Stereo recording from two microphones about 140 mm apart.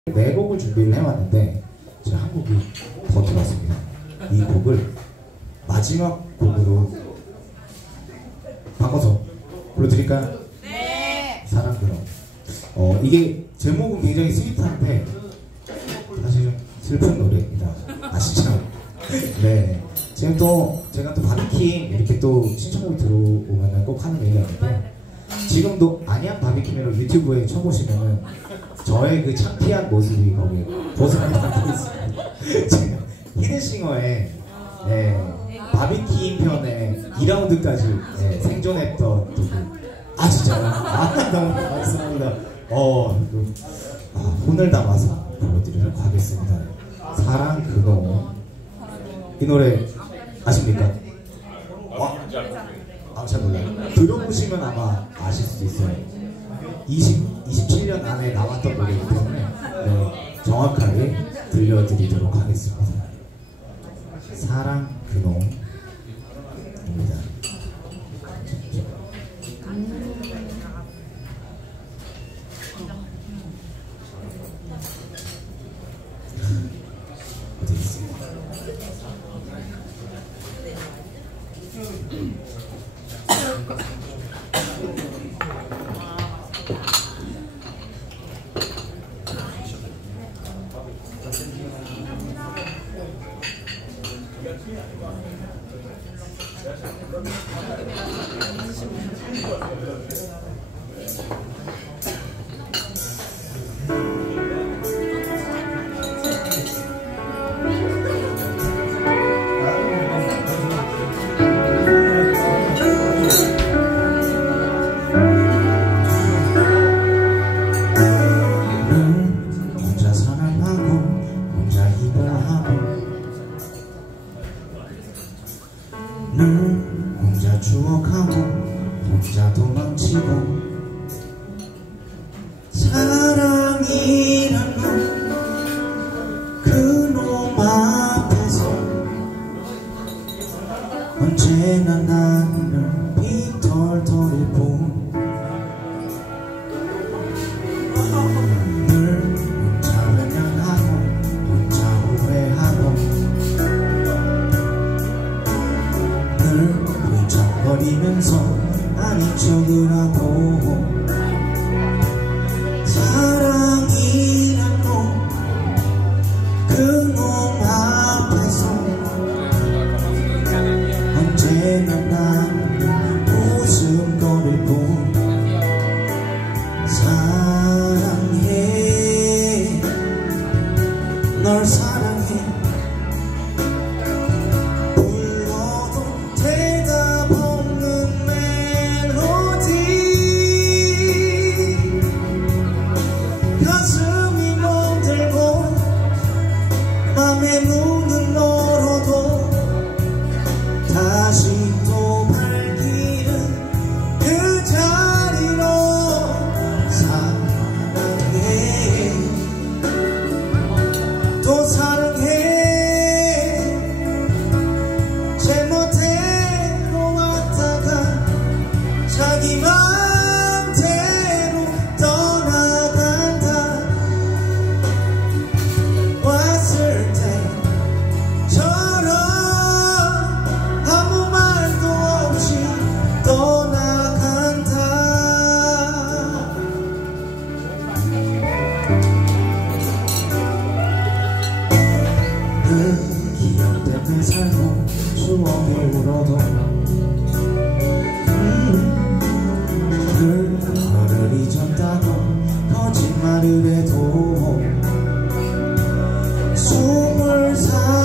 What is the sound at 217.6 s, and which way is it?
Music, 20° left (ahead or behind).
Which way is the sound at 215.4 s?
20° left (ahead or behind).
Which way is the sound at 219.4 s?
20° left (ahead or behind).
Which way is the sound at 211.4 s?
20° left (ahead or behind).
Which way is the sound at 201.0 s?
20° left (ahead or behind).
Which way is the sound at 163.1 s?
20° left (ahead or behind).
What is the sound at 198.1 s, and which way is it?
Music, 20° left (ahead or behind).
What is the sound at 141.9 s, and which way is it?
Music, 20° left (ahead or behind).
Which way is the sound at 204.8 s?
20° left (ahead or behind).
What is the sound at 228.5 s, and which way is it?
Music, 20° left (ahead or behind).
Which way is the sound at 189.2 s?
20° left (ahead or behind).